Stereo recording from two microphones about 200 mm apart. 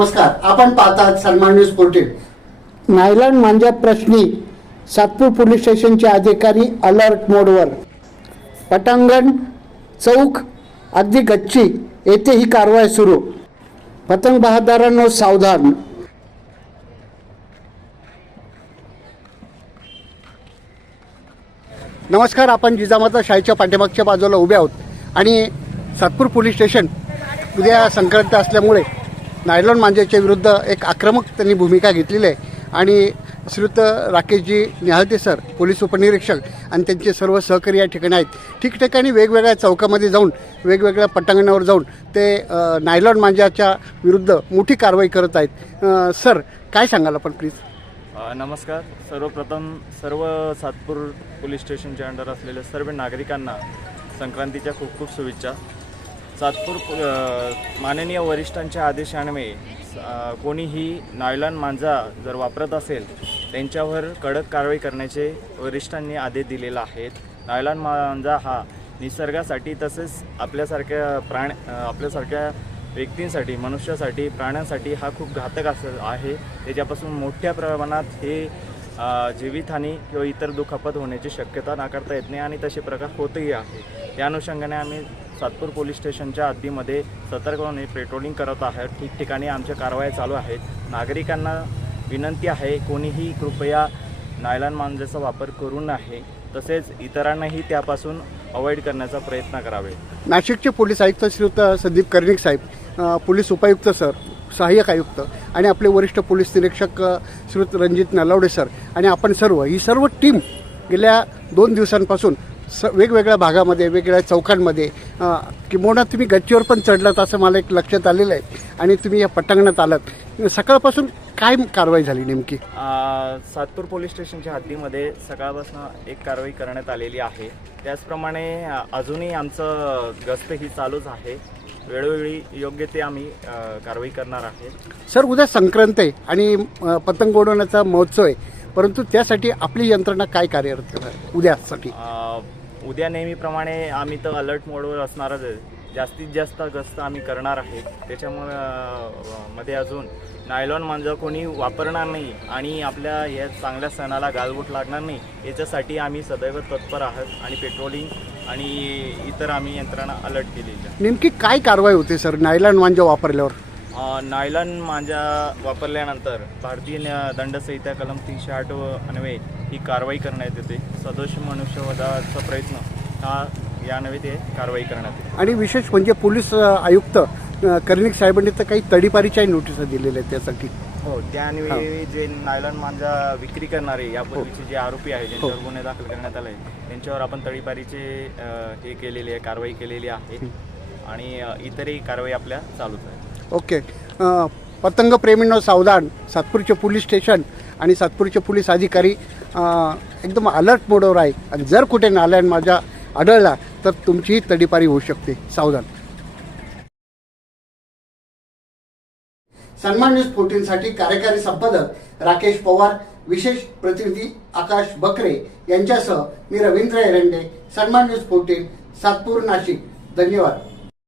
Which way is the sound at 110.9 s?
5° left (ahead or behind).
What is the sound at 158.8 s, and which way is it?
Speech, 5° right (ahead or behind).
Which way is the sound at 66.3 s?
Centre (ahead or behind).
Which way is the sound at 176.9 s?
10° left (ahead or behind).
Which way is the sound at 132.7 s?
5° right (ahead or behind).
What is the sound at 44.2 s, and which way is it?
Speech, 5° left (ahead or behind).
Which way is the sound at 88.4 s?
5° right (ahead or behind).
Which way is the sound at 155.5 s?
Centre (ahead or behind).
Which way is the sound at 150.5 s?
5° right (ahead or behind).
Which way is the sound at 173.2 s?
10° right (ahead or behind).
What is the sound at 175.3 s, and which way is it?
Speech, 10° left (ahead or behind).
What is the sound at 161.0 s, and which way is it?
Speech, 10° left (ahead or behind).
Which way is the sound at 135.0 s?
5° left (ahead or behind).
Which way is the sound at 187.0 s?
10° right (ahead or behind).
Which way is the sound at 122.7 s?
5° right (ahead or behind).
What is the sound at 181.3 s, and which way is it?
Speech, 15° right (ahead or behind).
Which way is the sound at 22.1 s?
5° left (ahead or behind).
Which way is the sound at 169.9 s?
5° right (ahead or behind).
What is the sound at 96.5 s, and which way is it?
Speech, 5° right (ahead or behind).